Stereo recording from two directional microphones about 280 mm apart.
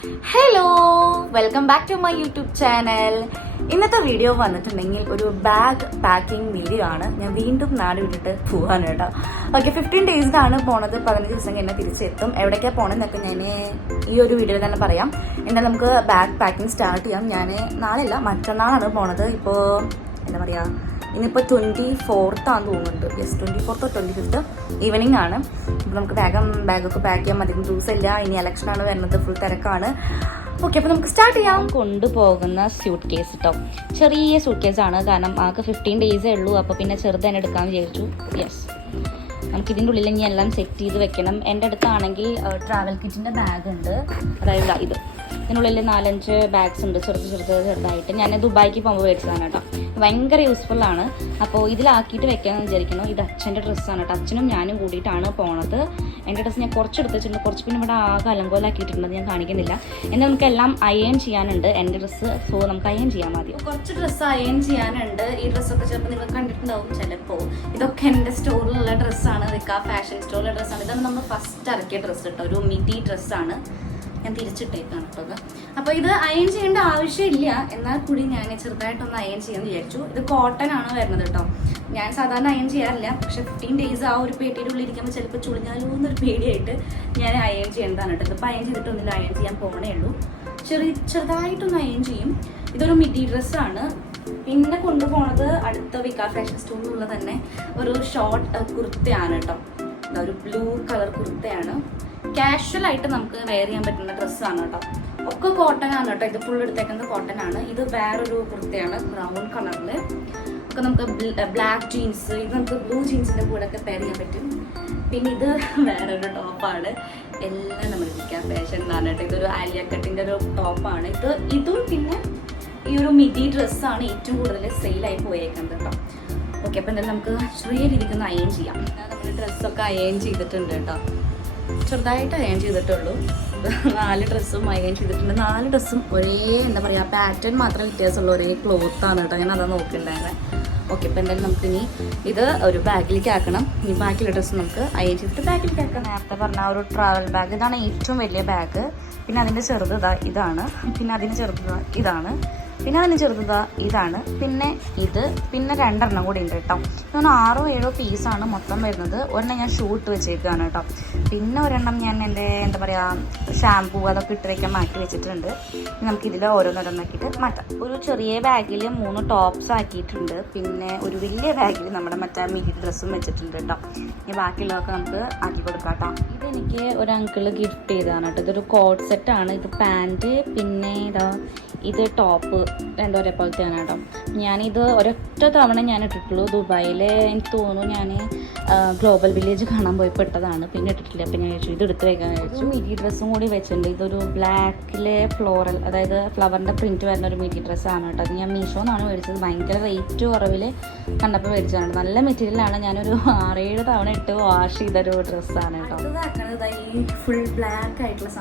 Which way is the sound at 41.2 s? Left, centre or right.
Left.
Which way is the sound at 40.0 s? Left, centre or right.
Centre.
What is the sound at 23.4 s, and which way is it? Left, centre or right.
Speech, centre.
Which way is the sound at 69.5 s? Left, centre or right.
Centre.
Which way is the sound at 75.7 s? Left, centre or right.
Centre.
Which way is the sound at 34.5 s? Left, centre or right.
Left.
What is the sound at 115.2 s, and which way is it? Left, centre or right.
Speech, centre.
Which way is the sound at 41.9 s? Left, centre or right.
Centre.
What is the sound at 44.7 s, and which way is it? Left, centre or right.
Speech, centre.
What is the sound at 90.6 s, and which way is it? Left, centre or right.
A woman's voice, centre.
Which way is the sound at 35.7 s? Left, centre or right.
Centre.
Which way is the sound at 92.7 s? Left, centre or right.
Centre.